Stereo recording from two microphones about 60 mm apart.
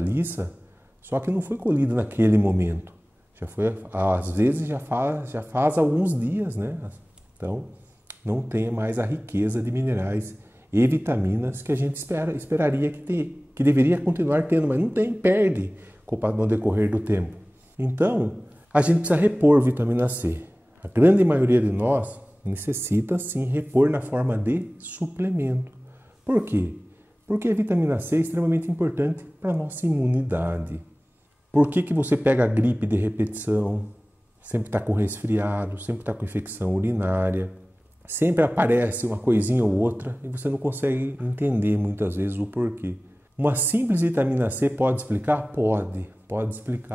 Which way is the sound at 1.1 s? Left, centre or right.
Right.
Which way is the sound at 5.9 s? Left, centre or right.
Right.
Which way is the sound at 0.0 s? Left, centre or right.
Right.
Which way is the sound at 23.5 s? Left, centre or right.
Right.